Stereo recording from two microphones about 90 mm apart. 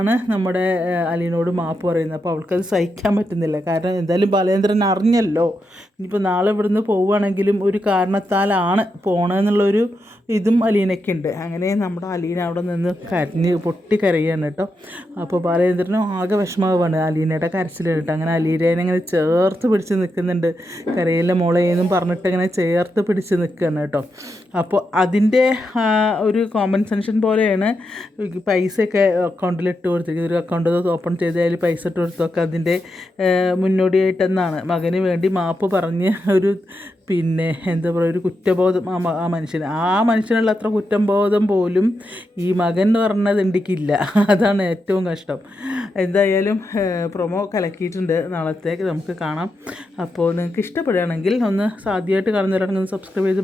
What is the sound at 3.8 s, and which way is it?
Speech, 40° right (ahead or behind).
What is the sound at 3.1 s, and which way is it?
Speech, 30° right (ahead or behind).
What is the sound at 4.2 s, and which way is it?
Speech, 55° right (ahead or behind).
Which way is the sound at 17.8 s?
30° right (ahead or behind).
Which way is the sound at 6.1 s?
15° right (ahead or behind).